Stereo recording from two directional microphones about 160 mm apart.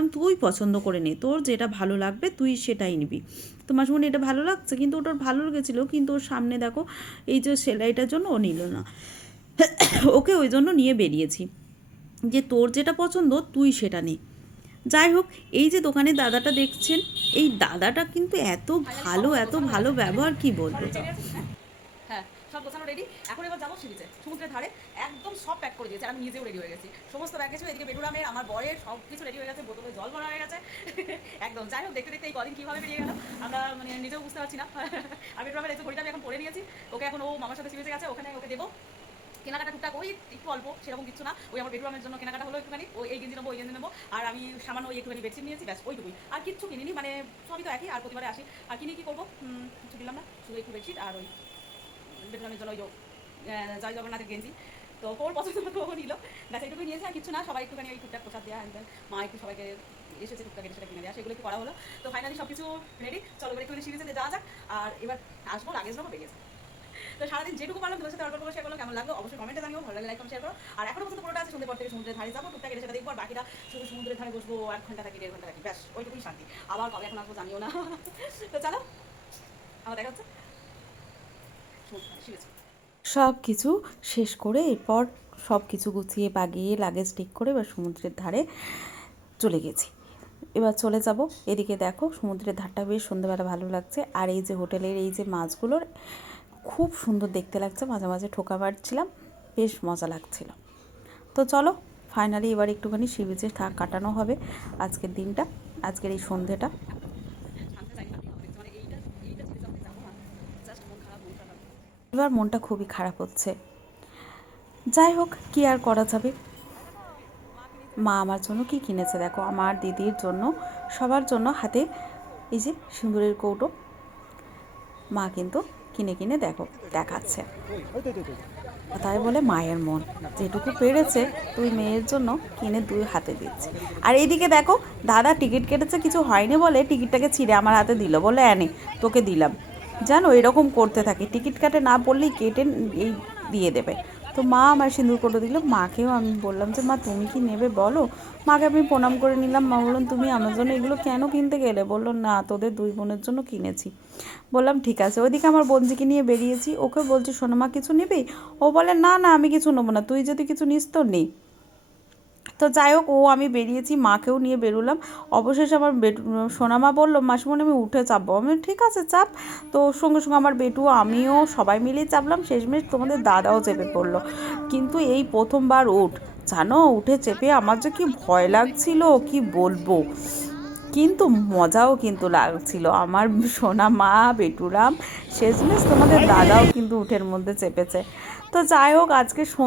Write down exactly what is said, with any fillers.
তুই পছন্দ করে নে, তোর যেটা ভালো লাগবে তুই সেটাই নিবি। তো মাসিমণি এটা ভালো লাগছে, কিন্তু ওটার ভালো লেগেছিলো, কিন্তু ওর সামনে দেখো এই যে সেলাইটার জন্য ও নিল না, ওকে ওই জন্য নিয়ে বেরিয়েছি যে তোর যেটা পছন্দ তুই সেটা নে। যাই হোক, এই যে দোকানে দাদাটা দেখছেন, এই দাদাটা কিন্তু এত ভালো, এত ভালো ব্যবহার, কি বলবো। হ্যাঁ, সব গোছানো রেডি, এখন এবার যাবো সিরিজে সমুদ্রের ধারে, একদম সব প্যাক করে দিয়েছে, আমি নিজেও রেডি হয়ে গেছি, সমস্ত ব্যাগ গেছে, এদিকে বেডুরামের আমার বরের সব কিছু রেডি হয়ে গেছে, বোতলে জল ভরা হয়ে গেছে একদম। যাই হোক, দেখতে দেখতে এই কদিন কীভাবে বেরিয়ে গেল আমরা মানে নিজেও বুঝতে পারছি না। আমি বেডুরামের একটু ঘড়িটা আমি এখন পরে নিয়েছি, ওকে এখন ও মামার সাথে সিরিজে গেছে, ওখানে ওকে দেবো কেনাকাটা টুকটাক, ওই একটু অল্প, সেরকম কিছু না, ওই আমার বেডরুমের জন্য কেনাকাটা হলো একটুখানি, ওই এই গেঞ্জি নেবো ওই গেঞ্জি নেবো, আর আমি সামান্য ওই একটুখানি বেডশিট নিয়েছি, ব্যাস ওইটুকুই, আর কিচ্ছু কিনিনি, মানে সবই তো একই, আর প্রতিবারে আসি, আর কিনে কী করবো কিছু কিনলাম না, শুধু একটু বেডশিট আর ওই বেডরুমের জন্য ওই জয় জগন্নাথের গেঞ্জি, তো ওর পছন্দ মতো ও নিল, ব্যাস এইটুকুই নিয়েছে, আর কিছু না, সবাই একটুখানি ওই টুকটাক প্রসাদ দেওয়া, একদম মা একটু সবাইকে এসেছে টুকটাক সেটা কিনে দেওয়া, সেগুলো একটু করা হলো। তো ফাইনালি সব কিছু রেডি, চলো এবার একটুখানি সিরিজে যাওয়া যাক, আর এবার আসবো লাগেজ নেবো বেরিয়েছে। তো সারাদিন যেটুকু পারলাম তোমার সাথে অল্প করে শেয়ার করলাম, কেমন লাগলো অবশ্যই কমেন্টে জানিও, ভালো লাগে লাইক শেয়ার করো, আর এখনো পর্যন্ত পুরোটা আছে, সন্ধ্যে পর থেকে সমুদ্রের ধারে যাবো, টুকটাক সেটা দেখবো, আর বাকিটা শুধু সমুদ্রের ধারে বসবো, এক ঘন্টা থাকি দেড় ঘন্টা থাকি, ব্যাস ওইটুকুই শান্তি, আবার কবে এখন আসবো জানিও না। তো চলো আমার দেখা হচ্ছে সব কিছু শেষ করে, এরপর সব কিছু গুছিয়ে বাগিয়ে লাগেজ ঠিক করে এবার সমুদ্রের ধারে চলে গেছি, এবার চলে যাব। এদিকে দেখো সমুদ্রের ধারটা বেশ সন্ধ্যেবেলা ভালো লাগছে, আর এই যে হোটেলের এই যে মাছগুলোর খুব সুন্দর দেখতে লাগছে, মাঝে মাঝে ঠোকা মারছিলাম, বেশ মজা লাগছিল। তো চলো ফাইনালি এবার একটুখানি সি বিচে থাক কাটানো হবে আজকের দিনটা, আজকের এই সন্ধ্যেটা। এবার মনটা খুবই খারাপ হচ্ছে, যাই হোক কি আর করা যাবে। মা আমার জন্য কি কিনেছে দেখো, আমার দিদির জন্য সবার জন্য হাতে এই যে সিঁদুরের কৌটো মা কিন্তু কিনে কিনে দেখো দেখাচ্ছে, তাই বলে মায়ের মন যেটুকু পেরেছে তুই মেয়ের জন্য কিনে দুই হাতে দিচ্ছে। আর এইদিকে দেখো দাদা টিকিট কেটেছে, কিছু হয়নি বলে টিকিটটাকে ছিঁড়ে আমার হাতে দিল, বলে এনে তোকে দিলাম, জানো এরকম করতে থাকে, টিকিট কাটে না পড়লেই কেটে এই দিয়ে দেবে। তো মা আমার সিঁদুর কৌটো দিল, মাকেও আমি বললাম যে মা তুমি কি নেবে বলো, মাকে আমি প্রণাম করে নিলাম। মা বললাম তুমি আমার জন্য এগুলো কেন কিনতে গেলে, বললো না তোদের দুই বোনের জন্য কিনেছি। বললাম ঠিক আছে। ওইদিকে আমার বোনজিকে নিয়ে বেরিয়েছি, ওকে বলছি শোনো মা কিছু নেবে, ও বলে না না আমি কিছু নেবো না, তুই যদি কিছু নিস তো নেই। তো যাই হোক ও আমি বেরিয়েছি, মাকেও নিয়ে বেরোলাম। অবশেষে আমার বেটু সোনামা বললো মাসিমণি আমি উঠে চাপবো, আমি ঠিক আছে চাপ। তো সঙ্গে সঙ্গে আমার বেটু আমিও সবাই মিলেই চাপলাম, শেষমেশ তোমাদের দাদাও চেপে পড়লো। কিন্তু এই প্রথমবার উঠ জানো, উঠে চেপে আমার যে কি ভয় লাগছিল কি বলবো, কিন্তু মজাও কিন্তু লাগছিল। আমার সোনা মা বেটুরাম শেষমেশ তোমাদের দাদাও কিন্তু উঠের মধ্যে চেপেছে। তো যাই হোক আজকে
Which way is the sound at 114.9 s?
10° left (ahead or behind).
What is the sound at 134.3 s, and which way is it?
A woman's voice, centre (ahead or behind).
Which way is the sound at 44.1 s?
10° left (ahead or behind).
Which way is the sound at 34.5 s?
Centre (ahead or behind).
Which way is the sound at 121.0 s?
Centre (ahead or behind).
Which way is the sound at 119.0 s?
10° left (ahead or behind).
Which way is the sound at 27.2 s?
20° left (ahead or behind).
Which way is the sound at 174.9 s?
5° right (ahead or behind).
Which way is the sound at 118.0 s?
5° right (ahead or behind).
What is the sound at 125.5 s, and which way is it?
A woman's voice, centre (ahead or behind).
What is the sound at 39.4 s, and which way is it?
A woman's voice, centre (ahead or behind).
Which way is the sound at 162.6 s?
Centre (ahead or behind).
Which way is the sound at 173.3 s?
Centre (ahead or behind).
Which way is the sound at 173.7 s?
15° left (ahead or behind).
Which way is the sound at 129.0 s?
5° right (ahead or behind).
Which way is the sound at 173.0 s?
10° left (ahead or behind).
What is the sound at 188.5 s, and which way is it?
A woman's voice, 5° right (ahead or behind).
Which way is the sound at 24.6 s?
Centre (ahead or behind).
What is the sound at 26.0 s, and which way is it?
A woman's voice, centre (ahead or behind).